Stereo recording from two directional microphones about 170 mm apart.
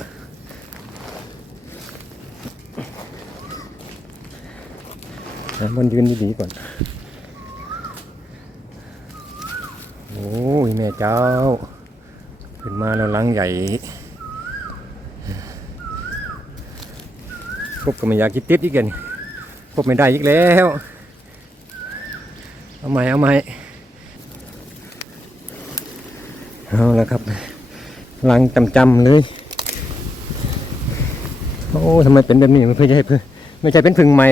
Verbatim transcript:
มันยืนดีๆก่อนโอ้ยแม่เจ้าขึ้นมาแล้วลังใหญ่พบก็ไม่อยากคิดติดอีกแล้วพบไม่ได้อีกแล้วเอาใหม่เอาใหม่เอาละครับลังจำๆเลยโอ้ทำไมเป็นแบบนี้ไม่ใช่เพื่อไม่ใช่เป็นพึ่งใหม่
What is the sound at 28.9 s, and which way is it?
Speech, 25° left (ahead or behind).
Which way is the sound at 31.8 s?
15° left (ahead or behind).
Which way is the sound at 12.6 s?
15° right (ahead or behind).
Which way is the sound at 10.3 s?
20° right (ahead or behind).